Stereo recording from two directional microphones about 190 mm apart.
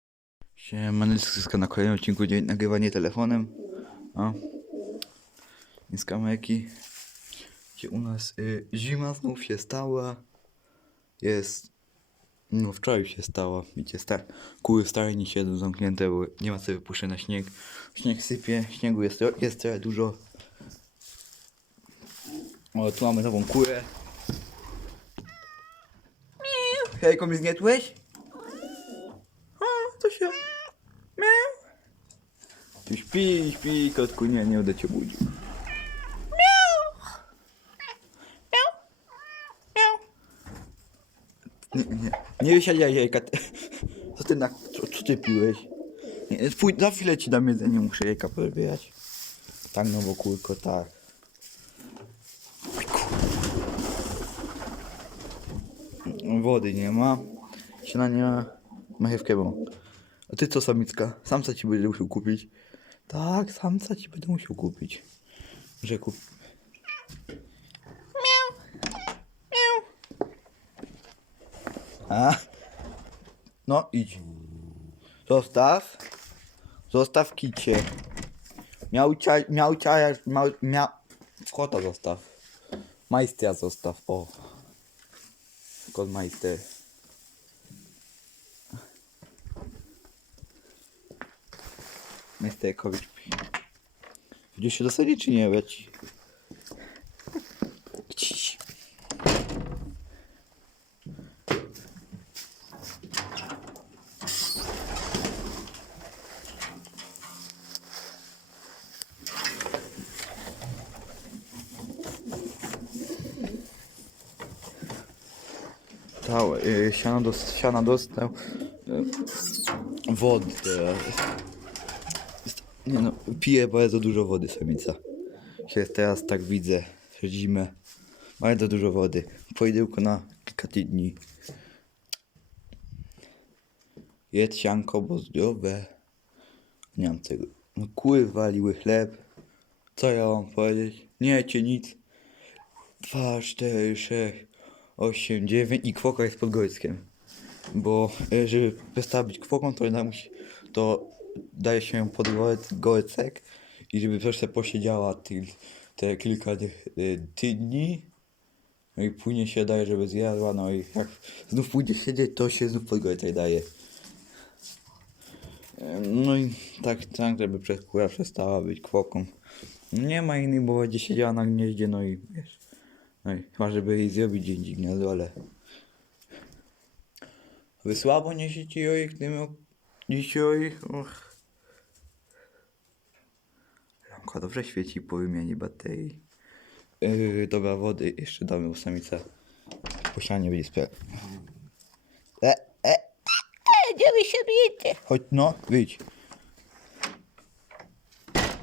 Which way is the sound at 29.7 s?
20° left (ahead or behind).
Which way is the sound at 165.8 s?
30° left (ahead or behind).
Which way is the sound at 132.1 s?
45° left (ahead or behind).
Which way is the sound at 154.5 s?
45° left (ahead or behind).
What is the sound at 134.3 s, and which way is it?
Speech, 40° left (ahead or behind).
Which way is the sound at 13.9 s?
20° left (ahead or behind).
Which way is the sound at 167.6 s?
50° left (ahead or behind).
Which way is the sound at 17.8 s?
25° left (ahead or behind).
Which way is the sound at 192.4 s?
45° left (ahead or behind).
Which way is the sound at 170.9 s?
30° left (ahead or behind).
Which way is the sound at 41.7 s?
20° left (ahead or behind).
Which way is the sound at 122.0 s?
35° left (ahead or behind).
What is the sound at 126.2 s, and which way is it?
Speech, 30° left (ahead or behind).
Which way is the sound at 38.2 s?
40° left (ahead or behind).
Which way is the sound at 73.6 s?
30° left (ahead or behind).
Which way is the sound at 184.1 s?
15° left (ahead or behind).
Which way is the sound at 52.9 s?
55° left (ahead or behind).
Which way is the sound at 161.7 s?
20° left (ahead or behind).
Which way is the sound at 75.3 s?
30° left (ahead or behind).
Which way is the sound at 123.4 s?
35° left (ahead or behind).